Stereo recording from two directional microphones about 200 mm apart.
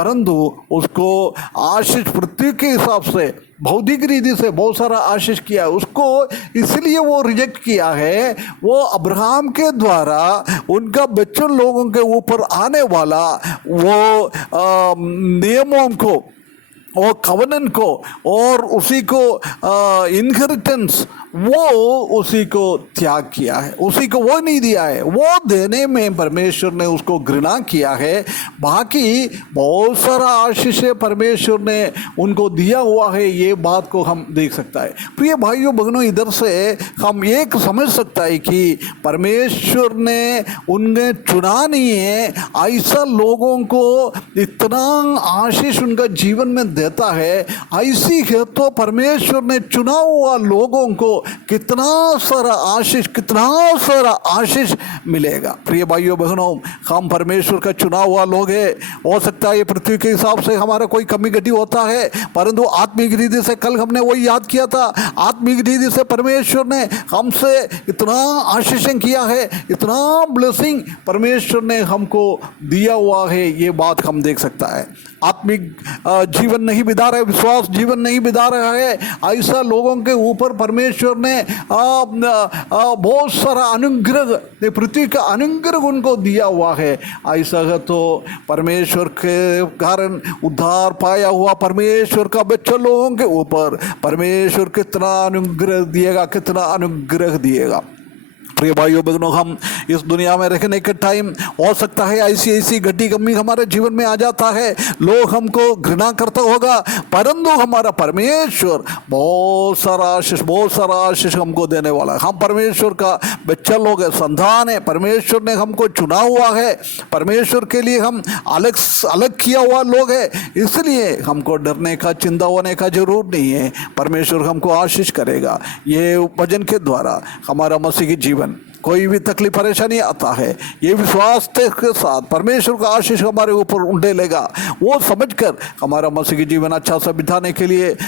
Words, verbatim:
परंतु उसको आशीष पृथ्वी के हिसाब से भौतिक रीति से बहुत सारा आशीष किया है, उसको इसलिए वो रिजेक्ट किया है। वो अब्राहम के द्वारा उनका बच्चों लोगों के ऊपर आने वाला वो नियमों को, वो कवनेंट को और उसी को इनहेरिटेंस वो उसी को त्याग किया है, उसी को वो नहीं दिया है। वो देने में परमेश्वर ने उसको घृणा किया है। बाकी बहुत सारा आशीष परमेश्वर ने उनको दिया हुआ है, ये बात को हम देख सकता है। प्रिय भाइयों बहनों, इधर से हम एक समझ सकता है कि परमेश्वर ने उन्हें चुना नहीं है, ऐसा लोगों को इतना आशीष उनका जीवन में देता है। ऐसी है तो परमेश्वर ने चुना हुआ लोगों को कितना सारा आशीष कितना सारा आशीष मिलेगा। प्रिय भाइयों बहनों, हम परमेश्वर का चुना हुआ लोग हैं। हो सकता है ये पृथ्वी के हिसाब से हमारा कोई कमी घटी होता है, परंतु आत्मिक रीति से कल हमने वही याद किया था, आत्मिक रीति से परमेश्वर ने हमसे इतना आशीष किया है, इतना ब्लेसिंग परमेश्वर ने हमको दिया हुआ है, ये बात हम देख सकता है। आत्मिक जीवन नहीं बिता रहे, विश्वास जीवन नहीं बिता रहा है, ऐसा लोगों के ऊपर परमेश्वर ने बहुत सारा अनुग्रह, पृथ्वी का अनुग्रह उनको दिया हुआ है। ऐसा है तो परमेश्वर के कारण उद्धार पाया हुआ परमेश्वर का बच्चा लोगों के ऊपर परमेश्वर कितना अनुग्रह दिएगा, कितना अनुग्रह दिएगा। प्रिय भाइयों बहनों, हम इस दुनिया में रहने के टाइम हो सकता है ऐसी ऐसी घटी कमी हमारे जीवन में आ जाता है, लोग हमको घृणा करता होगा, परंतु हमारा परमेश्वर बहुत सारा आशीष बहुत सारा आशीष हमको देने वाला है। हम परमेश्वर का बच्चा लोग है, संतान है, परमेश्वर ने हमको चुना हुआ है, परमेश्वर के लिए हम अलग अलग किया हुआ लोग है, इसलिए हमको डरने का, चिंता होने का जरूर नहीं है। परमेश्वर हमको आशीष करेगा। ये भजन के द्वारा हमारा मसीह की जीवन कोई भी तकलीफ परेशानी आता है, ये विश्वास के साथ परमेश्वर का आशीष हमारे ऊपर उंडेलेगा। वो समझकर हमारा मसीह की जीवन अच्छा सा बिताने के लिए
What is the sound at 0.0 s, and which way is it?
Speech, 45° left (ahead or behind).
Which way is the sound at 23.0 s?
45° left (ahead or behind).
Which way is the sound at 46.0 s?
40° left (ahead or behind).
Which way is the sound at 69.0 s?
50° left (ahead or behind).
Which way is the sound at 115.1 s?
45° left (ahead or behind).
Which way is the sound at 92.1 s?
45° left (ahead or behind).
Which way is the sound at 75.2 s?
50° left (ahead or behind).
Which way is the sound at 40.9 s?
50° left (ahead or behind).